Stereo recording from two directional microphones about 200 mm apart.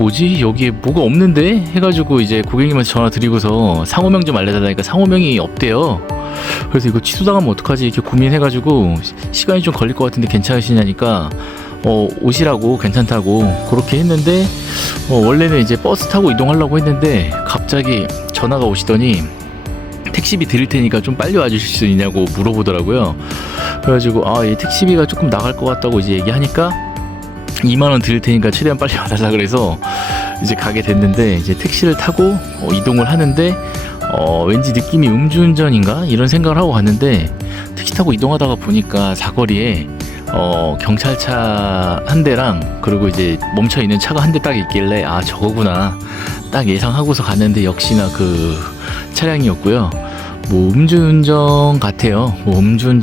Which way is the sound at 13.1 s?
Centre (ahead or behind).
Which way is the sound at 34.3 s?
10° right (ahead or behind).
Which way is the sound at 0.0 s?
5° right (ahead or behind).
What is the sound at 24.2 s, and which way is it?
Speech, 10° right (ahead or behind).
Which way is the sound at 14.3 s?
15° right (ahead or behind).